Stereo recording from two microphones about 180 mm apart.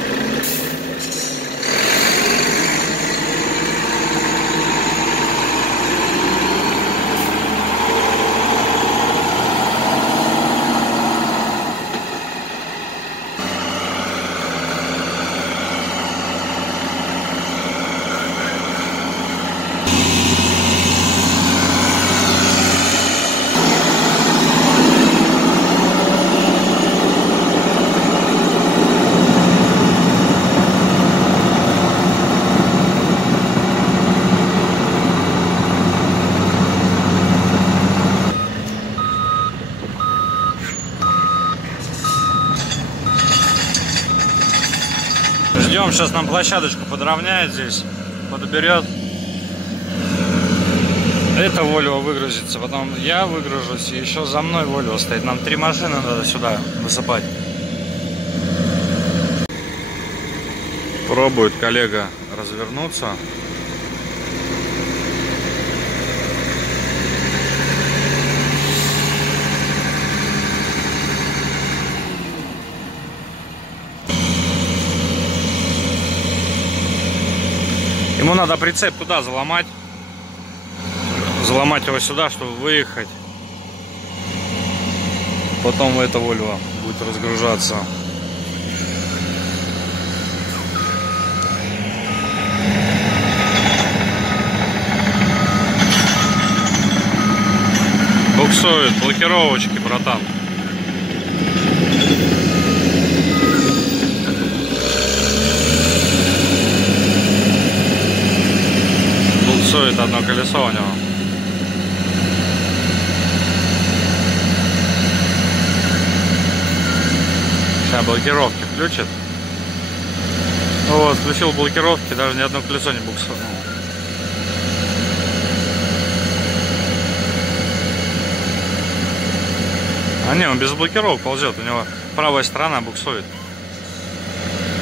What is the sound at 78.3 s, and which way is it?
Speech, 15° left (ahead or behind).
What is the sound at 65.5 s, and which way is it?
Vehicle, 70° left (ahead or behind).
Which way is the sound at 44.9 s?
55° right (ahead or behind).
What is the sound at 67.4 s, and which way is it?
Vehicle, 65° left (ahead or behind).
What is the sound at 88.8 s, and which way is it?
Vehicle, 60° right (ahead or behind).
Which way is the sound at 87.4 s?
20° left (ahead or behind).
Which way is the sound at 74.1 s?
40° right (ahead or behind).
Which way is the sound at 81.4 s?
5° left (ahead or behind).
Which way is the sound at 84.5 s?
50° left (ahead or behind).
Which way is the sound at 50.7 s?
40° left (ahead or behind).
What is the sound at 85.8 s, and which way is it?
Speech, 10° left (ahead or behind).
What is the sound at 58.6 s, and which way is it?
Vehicle, 15° right (ahead or behind).